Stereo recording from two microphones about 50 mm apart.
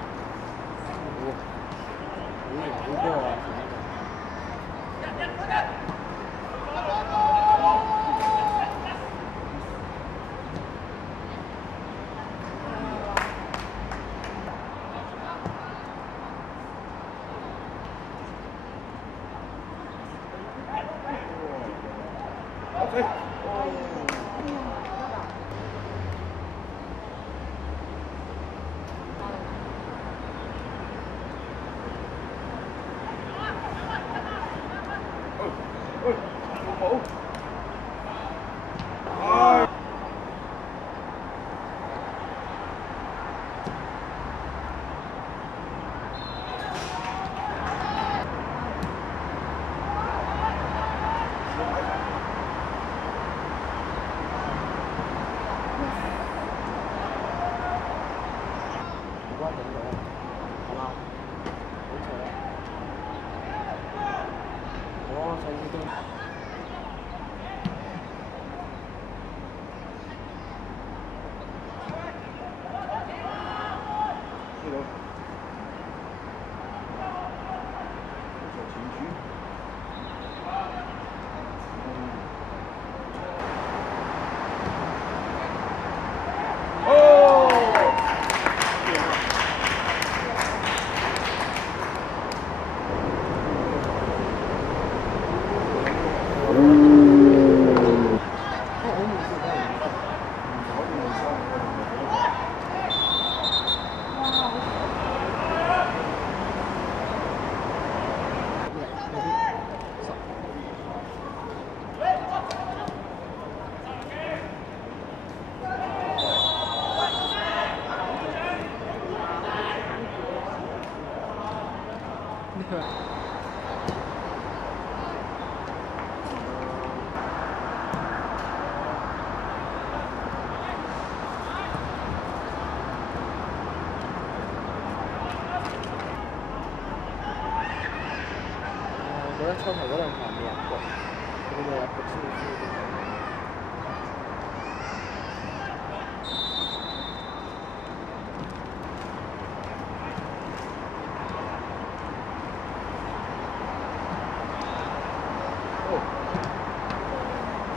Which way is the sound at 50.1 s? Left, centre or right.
Centre.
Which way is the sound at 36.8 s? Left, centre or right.
Left.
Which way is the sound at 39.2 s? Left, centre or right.
Left.